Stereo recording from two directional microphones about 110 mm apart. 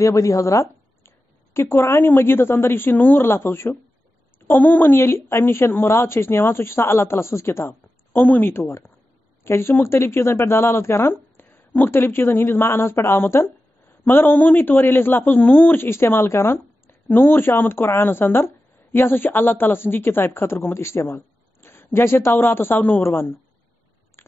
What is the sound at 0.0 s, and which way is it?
Speech, 30° left (ahead or behind).